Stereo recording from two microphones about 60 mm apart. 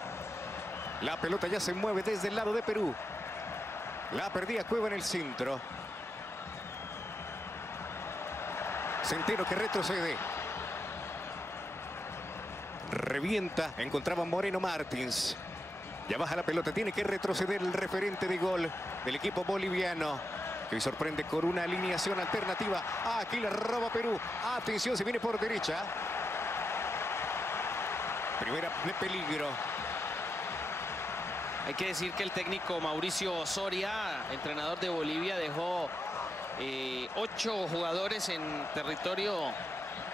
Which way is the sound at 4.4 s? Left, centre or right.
Centre.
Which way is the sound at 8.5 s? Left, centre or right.
Left.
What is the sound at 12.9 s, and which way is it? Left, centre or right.
Speech, centre.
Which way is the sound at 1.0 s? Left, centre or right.
Centre.